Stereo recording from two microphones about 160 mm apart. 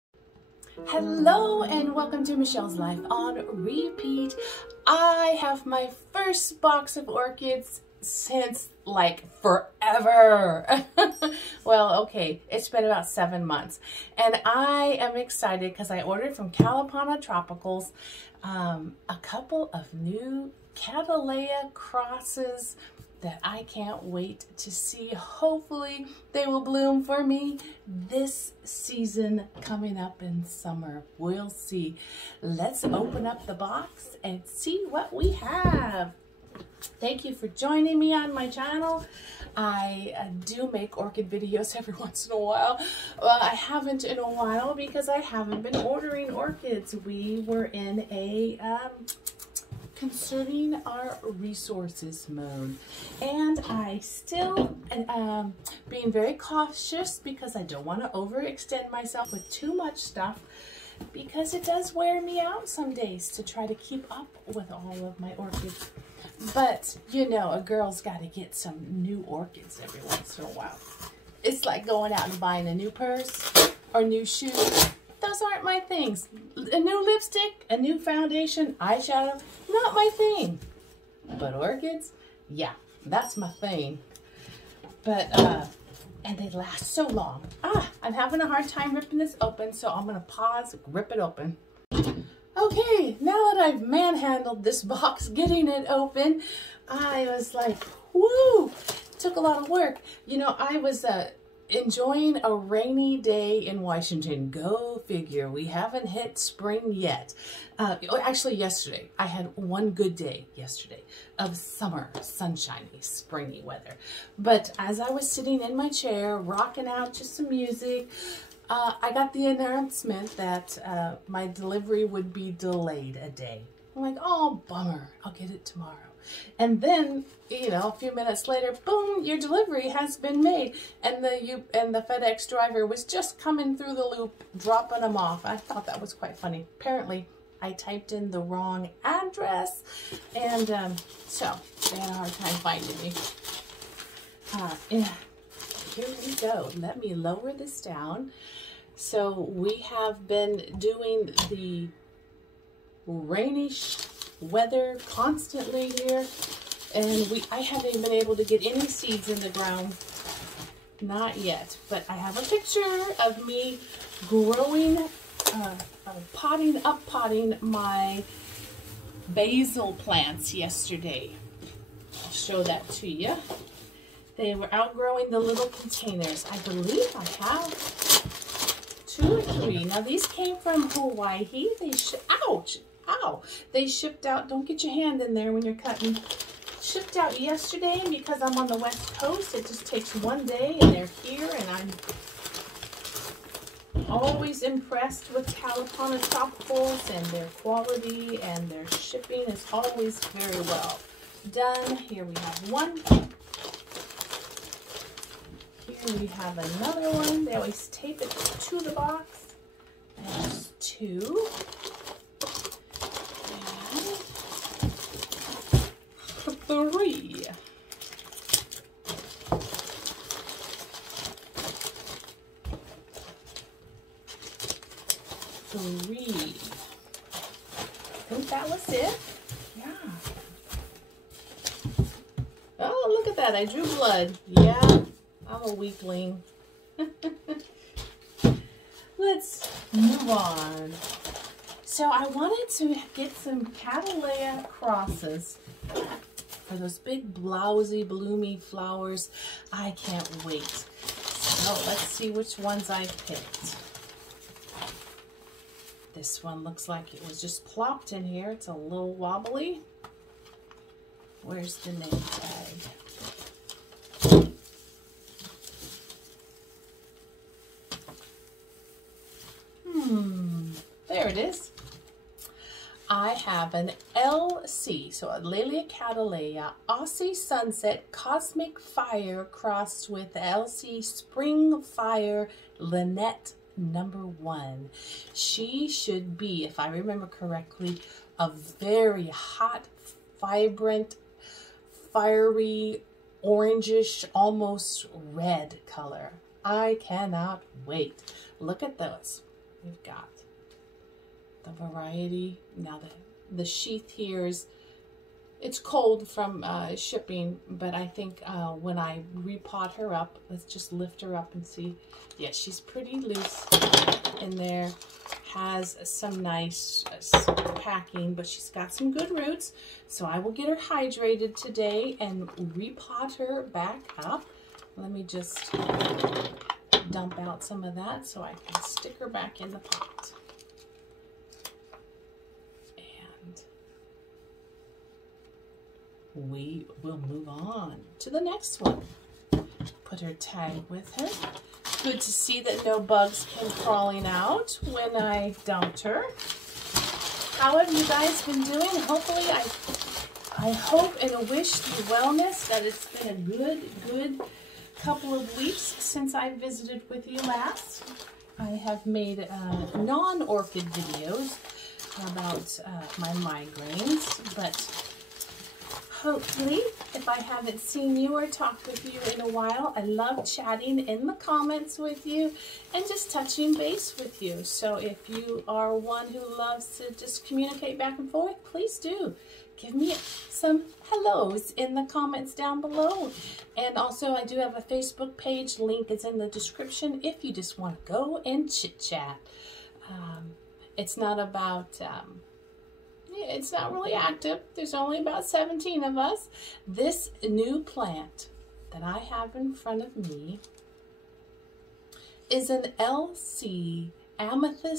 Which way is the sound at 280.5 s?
Centre (ahead or behind).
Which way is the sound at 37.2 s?
15° left (ahead or behind).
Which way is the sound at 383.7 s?
30° left (ahead or behind).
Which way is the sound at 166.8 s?
30° left (ahead or behind).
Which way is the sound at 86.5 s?
15° left (ahead or behind).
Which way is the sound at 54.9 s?
15° left (ahead or behind).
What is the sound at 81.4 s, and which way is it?
A woman's voice, 20° left (ahead or behind).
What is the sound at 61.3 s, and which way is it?
A woman's voice, 20° left (ahead or behind).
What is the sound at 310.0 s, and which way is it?
Speech, 35° left (ahead or behind).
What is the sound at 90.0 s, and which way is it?
A woman's voice, 20° left (ahead or behind).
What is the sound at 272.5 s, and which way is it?
Speech, 35° left (ahead or behind).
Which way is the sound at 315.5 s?
40° left (ahead or behind).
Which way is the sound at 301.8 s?
35° left (ahead or behind).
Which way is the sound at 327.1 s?
35° left (ahead or behind).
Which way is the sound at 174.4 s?
45° left (ahead or behind).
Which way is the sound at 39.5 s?
15° left (ahead or behind).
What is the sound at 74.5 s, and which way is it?
Speech, centre (ahead or behind).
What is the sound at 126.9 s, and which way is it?
Speech, 20° left (ahead or behind).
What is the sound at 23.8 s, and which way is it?
Speech, 20° left (ahead or behind).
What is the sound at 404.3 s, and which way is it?
A woman's voice, 30° left (ahead or behind).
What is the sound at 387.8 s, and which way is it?
A woman's voice, 35° left (ahead or behind).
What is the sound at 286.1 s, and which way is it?
Speech, 35° left (ahead or behind).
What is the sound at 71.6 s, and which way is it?
A woman's voice, 20° left (ahead or behind).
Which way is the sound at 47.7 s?
20° left (ahead or behind).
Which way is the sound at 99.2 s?
20° left (ahead or behind).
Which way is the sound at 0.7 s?
15° left (ahead or behind).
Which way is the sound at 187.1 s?
20° left (ahead or behind).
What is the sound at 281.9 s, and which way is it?
Speech, 25° left (ahead or behind).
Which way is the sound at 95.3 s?
20° left (ahead or behind).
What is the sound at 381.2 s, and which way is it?
A woman's voice, 35° left (ahead or behind).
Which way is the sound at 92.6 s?
20° left (ahead or behind).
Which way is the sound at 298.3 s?
35° left (ahead or behind).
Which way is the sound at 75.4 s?
20° left (ahead or behind).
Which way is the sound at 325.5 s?
Centre (ahead or behind).